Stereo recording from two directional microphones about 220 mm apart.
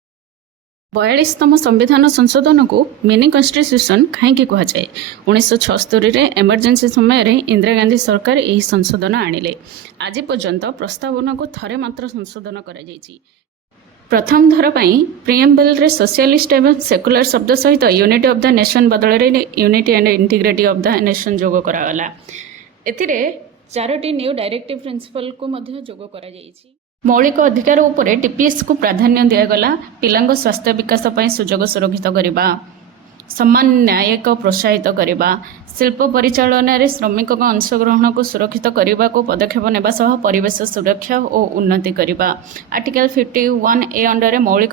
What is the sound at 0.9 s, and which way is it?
Speech, 50° right (ahead or behind).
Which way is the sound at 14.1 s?
40° right (ahead or behind).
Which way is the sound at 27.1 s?
35° right (ahead or behind).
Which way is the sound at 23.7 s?
30° right (ahead or behind).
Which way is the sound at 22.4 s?
35° right (ahead or behind).